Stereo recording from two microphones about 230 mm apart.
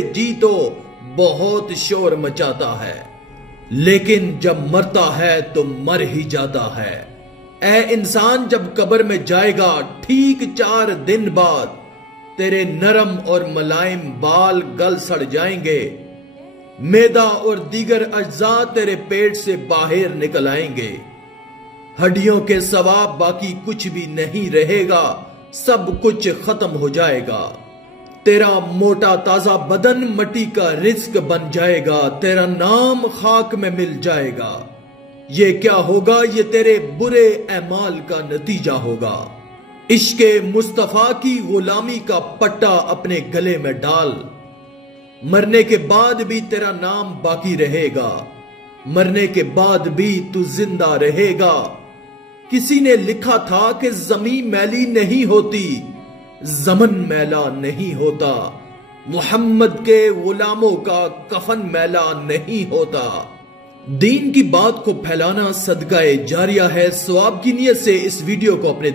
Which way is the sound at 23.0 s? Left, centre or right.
Right.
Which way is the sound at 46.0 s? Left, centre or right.
Right.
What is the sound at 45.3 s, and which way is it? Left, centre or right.
Speech, right.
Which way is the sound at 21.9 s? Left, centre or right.
Right.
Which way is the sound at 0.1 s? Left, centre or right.
Right.